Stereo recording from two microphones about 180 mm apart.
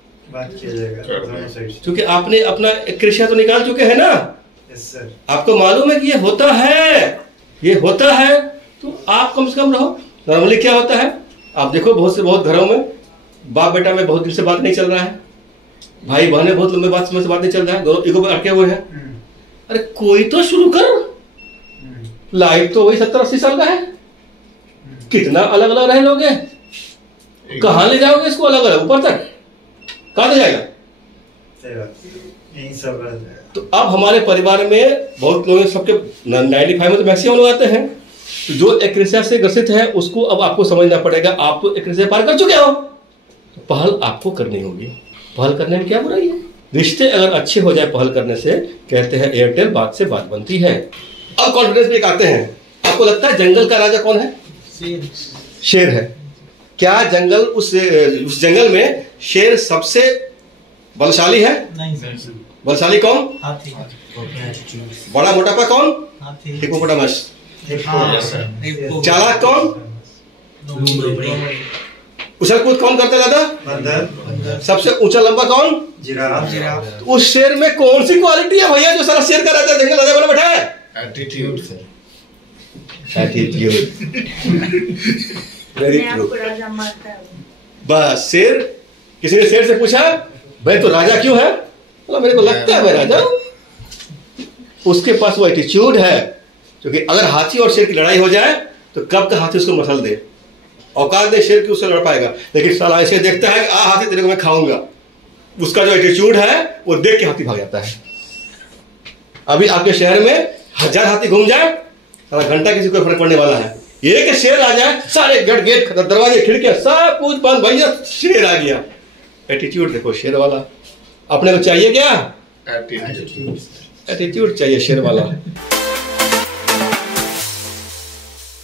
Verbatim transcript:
बात किया जाएगा, क्योंकि आपने अपना कृष्णा तो निकाल चुके हैं ना। Yes sir. आपको मालूम है कि ये होता है, ये होता है, तो आप कम से कम रहो। नॉर्मली क्या होता है, आप देखो बहुत से बहुत घरों में बाप बेटा में बहुत दिन से बात नहीं चल रहा है, भाई बहने बहुत लंबे बात समय से बात नहीं चल रहा है, दोनों ईगो पे अटके हुए हैं। अरे कोई तो शुरू कर, लाइफ तो वही सत्तर अस्सी साल का है, कितना अलग अलग रह लोगे, कहाँ ले जाओगे इसको अलग अलग, ऊपर तक कहाँ ले जाएगा? यही सब रह जाएगा। तो अब हमारे परिवार में बहुत लोग, सबके नाइन्टी फाइव में तो मैक्सिमम लोग आते हैं, तो जो एक्रेसिया से ग्रसित है उसको अब आपको समझना पड़ेगा। आप तो एक्रेसिया पार कर चुके हो, तो पहल आपको करनी होगी। पहल करने में क्या बुराई है? रिश्ते अगर अच्छे हो जाए पहल करने से, कहते हैं एयरटेल बात से बात बनती है। अब कॉन्फिडेंस पे आते हैं। आपको लगता है जंगल का राजा कौन है? शेर है। क्या जंगल उस उस जंगल में शेर सबसे बलशाली है? नहीं सर। बलशाली कौन? हाथी। बड़ा मोटापा कौन? हाथी। हिप्पोपोटामस। चालाक कौन? उछल कूद कौन करता ज्यादा? बंदर। सबसे ऊंचा लंबा कौन? जिराफ। उस शेर में कौन सी क्वालिटी है भैया जो सारा शेर का राजा जंगल राजा बना बैठा है? Attitude sir. Attitude. Very true. बस शेर, किसी ने शेर से पूछा भाई तो राजा क्यों है? बोला मेरे को लगता है मैं राजा हूं। उसके पास वो एटीट्यूड है, क्योंकि अगर हाथी और शेर की लड़ाई हो जाए तो कब का हाथी उसको मसल दे, औकात दे शेर की, उससे लड़ पाएगा। लेकिन साला ऐसे देखता है कि आ हाथी तेरे को मैं खाऊंगा, उसका जो एटीट्यूड है वो देख के हाथी भाग जाता है। अभी आपके शहर में हजार हाथी घूम जाए, सारा घंटा किसी को फर्क पड़ने वाला है। एक शेर आ जाए, सारे गेट गेट दरवाजे खिड़कियां सब कुछ बंद, भैया शेर आ गया। एटीट्यूड देखो शेर वाला। अपने को चाहिए क्या? एटीट्यूड। एटीट्यूड चाहिए शेर वाला।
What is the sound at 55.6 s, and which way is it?
Speech, 25° right (ahead or behind).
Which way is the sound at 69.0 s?
40° right (ahead or behind).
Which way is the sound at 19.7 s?
45° right (ahead or behind).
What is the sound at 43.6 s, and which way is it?
Speech, 30° right (ahead or behind).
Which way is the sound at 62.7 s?
40° right (ahead or behind).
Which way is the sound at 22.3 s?
30° right (ahead or behind).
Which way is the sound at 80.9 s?
60° left (ahead or behind).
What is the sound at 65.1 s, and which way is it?
Speech, 40° right (ahead or behind).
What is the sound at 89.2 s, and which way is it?
A man's voice, 30° right (ahead or behind).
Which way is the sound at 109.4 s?
25° right (ahead or behind).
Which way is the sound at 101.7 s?
35° right (ahead or behind).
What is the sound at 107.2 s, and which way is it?
A man's voice, 35° right (ahead or behind).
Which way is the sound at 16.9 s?
45° right (ahead or behind).